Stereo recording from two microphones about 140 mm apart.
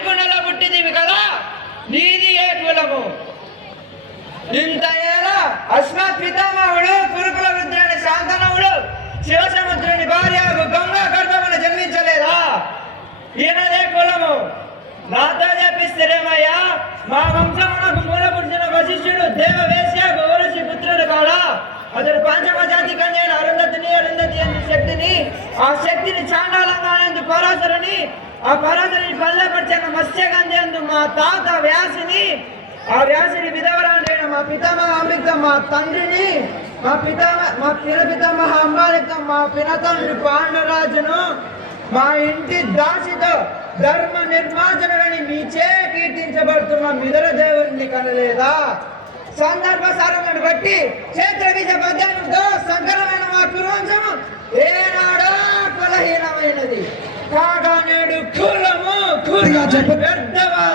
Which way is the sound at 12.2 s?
55° right (ahead or behind).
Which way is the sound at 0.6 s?
50° right (ahead or behind).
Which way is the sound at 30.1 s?
55° right (ahead or behind).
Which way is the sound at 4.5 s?
50° right (ahead or behind).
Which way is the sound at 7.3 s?
55° right (ahead or behind).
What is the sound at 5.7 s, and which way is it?
A man's voice, 45° right (ahead or behind).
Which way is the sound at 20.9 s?
50° right (ahead or behind).